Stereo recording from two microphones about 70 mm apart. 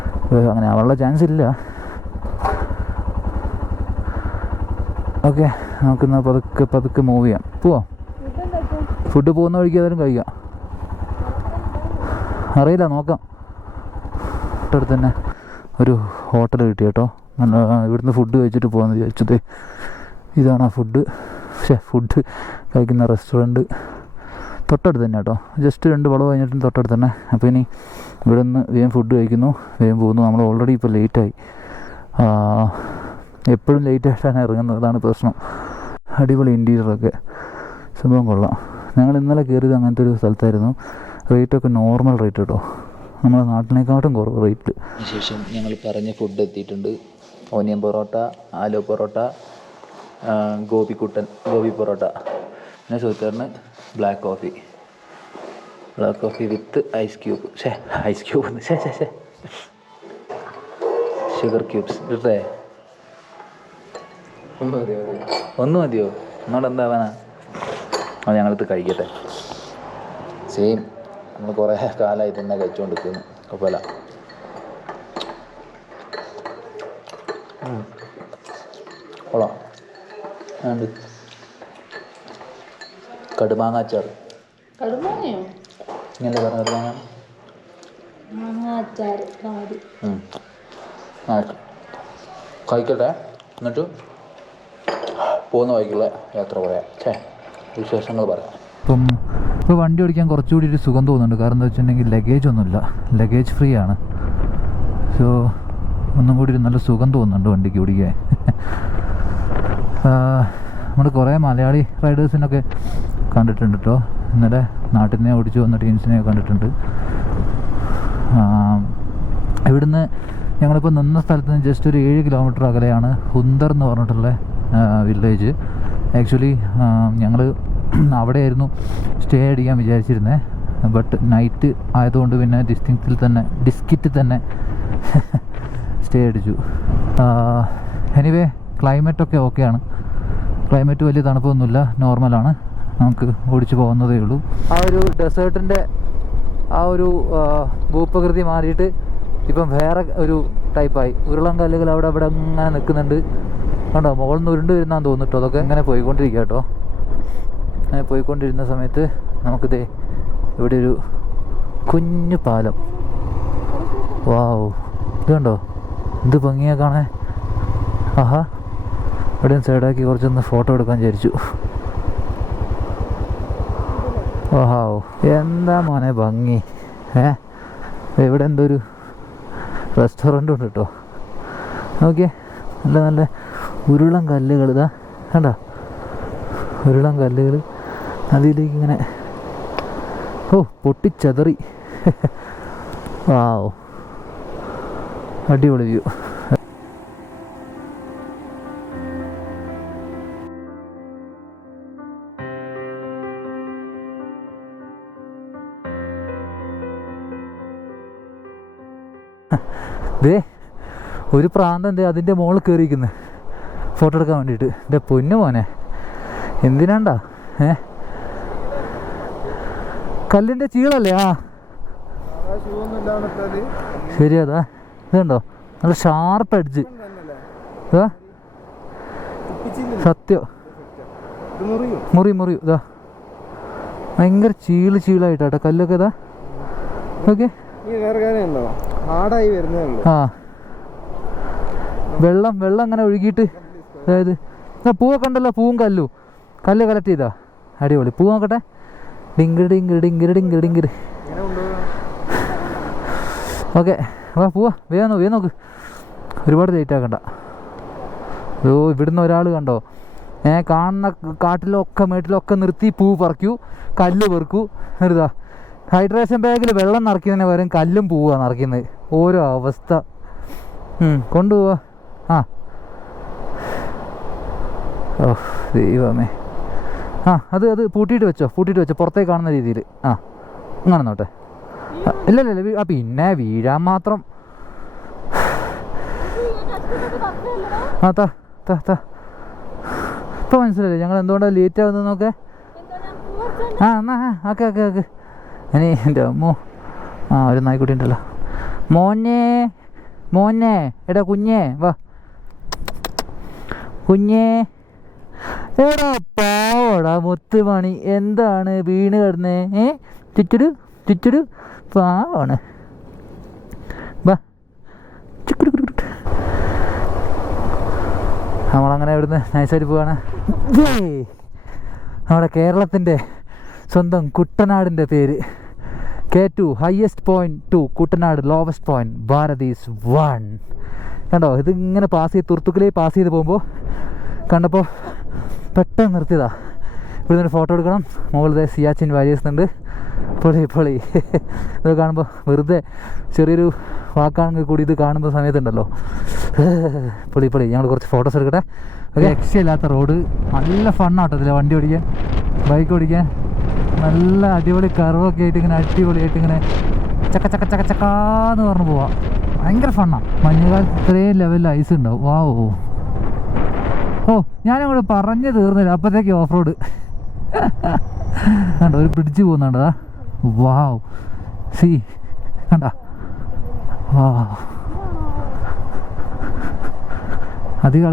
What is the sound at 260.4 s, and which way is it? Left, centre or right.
Speech, left.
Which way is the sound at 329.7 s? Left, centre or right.
Left.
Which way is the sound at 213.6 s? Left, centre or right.
Left.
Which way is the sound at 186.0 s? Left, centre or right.
Left.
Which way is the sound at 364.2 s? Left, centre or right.
Left.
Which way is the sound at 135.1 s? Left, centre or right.
Left.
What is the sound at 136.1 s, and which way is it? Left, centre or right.
A man's voice, left.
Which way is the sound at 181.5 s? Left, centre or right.
Left.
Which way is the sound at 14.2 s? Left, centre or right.
Left.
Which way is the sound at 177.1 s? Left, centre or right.
Left.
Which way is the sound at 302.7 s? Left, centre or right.
Left.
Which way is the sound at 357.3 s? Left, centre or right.
Left.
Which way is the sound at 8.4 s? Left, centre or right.
Left.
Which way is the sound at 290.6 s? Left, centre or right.
Left.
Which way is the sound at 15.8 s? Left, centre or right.
Left.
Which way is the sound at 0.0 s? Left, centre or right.
Left.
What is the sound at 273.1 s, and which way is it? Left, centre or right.
Vehicle, left.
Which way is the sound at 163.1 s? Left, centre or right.
Left.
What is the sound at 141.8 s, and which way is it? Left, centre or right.
Speech, left.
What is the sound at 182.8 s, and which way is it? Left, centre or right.
Speech, left.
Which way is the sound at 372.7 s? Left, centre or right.
Left.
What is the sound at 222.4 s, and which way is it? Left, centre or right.
Speech, left.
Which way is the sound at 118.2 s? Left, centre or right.
Left.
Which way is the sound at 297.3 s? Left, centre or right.
Left.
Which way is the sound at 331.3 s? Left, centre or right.
Left.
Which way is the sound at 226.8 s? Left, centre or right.
Left.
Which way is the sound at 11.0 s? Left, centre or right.
Left.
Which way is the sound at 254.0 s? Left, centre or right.
Left.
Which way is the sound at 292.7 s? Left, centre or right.
Left.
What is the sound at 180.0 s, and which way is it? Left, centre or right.
Speech, left.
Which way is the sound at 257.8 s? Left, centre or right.
Left.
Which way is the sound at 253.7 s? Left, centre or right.
Left.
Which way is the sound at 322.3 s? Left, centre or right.
Left.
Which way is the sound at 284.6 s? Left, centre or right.
Left.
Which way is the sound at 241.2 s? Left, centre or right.
Left.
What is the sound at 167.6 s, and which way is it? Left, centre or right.
Vehicle, left.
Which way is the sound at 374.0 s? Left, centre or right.
Left.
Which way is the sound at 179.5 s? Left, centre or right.
Left.